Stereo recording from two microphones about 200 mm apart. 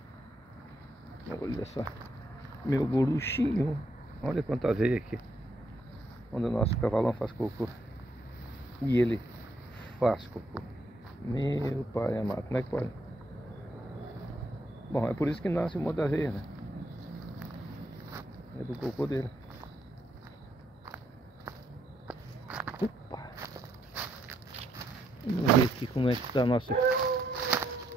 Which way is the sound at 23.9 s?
10° right (ahead or behind).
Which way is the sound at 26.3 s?
25° left (ahead or behind).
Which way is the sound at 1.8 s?
20° left (ahead or behind).